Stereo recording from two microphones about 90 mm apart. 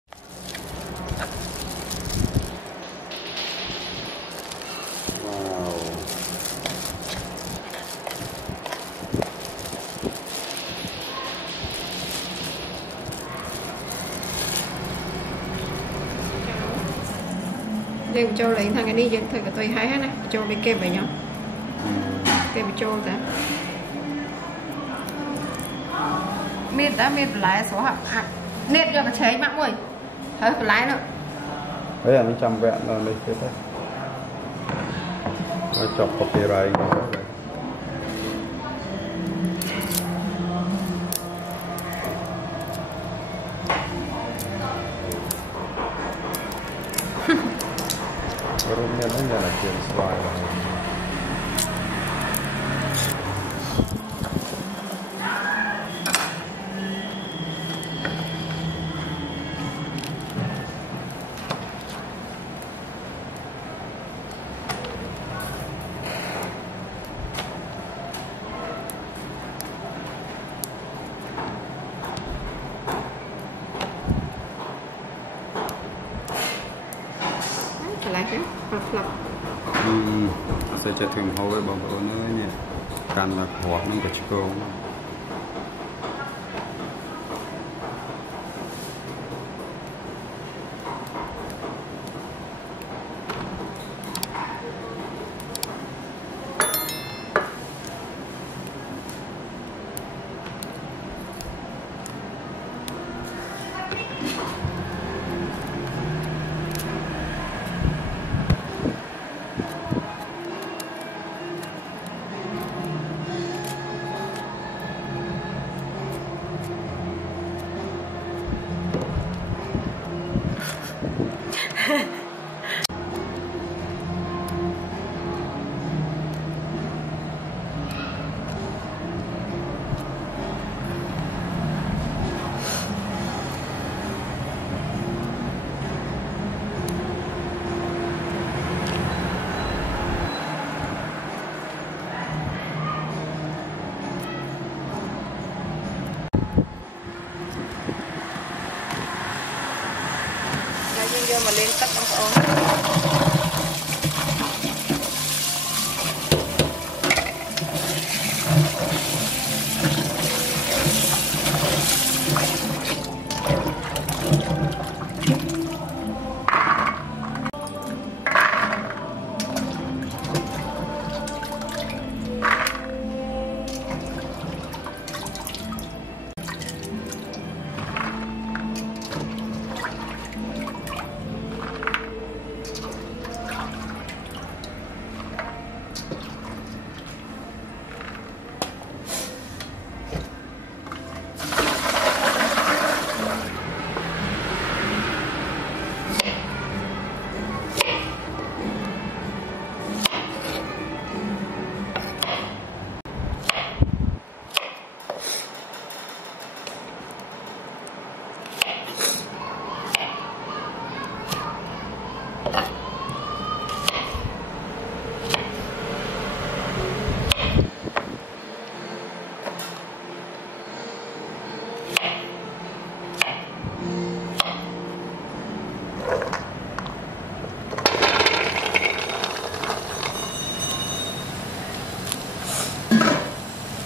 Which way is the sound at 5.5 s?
15° left (ahead or behind).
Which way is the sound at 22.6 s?
15° right (ahead or behind).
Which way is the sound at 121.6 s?
15° left (ahead or behind).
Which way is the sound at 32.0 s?
20° left (ahead or behind).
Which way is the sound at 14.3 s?
20° left (ahead or behind).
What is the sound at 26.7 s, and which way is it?
A woman's voice, 20° right (ahead or behind).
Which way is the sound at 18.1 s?
10° right (ahead or behind).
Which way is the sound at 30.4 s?
5° right (ahead or behind).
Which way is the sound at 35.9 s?
20° left (ahead or behind).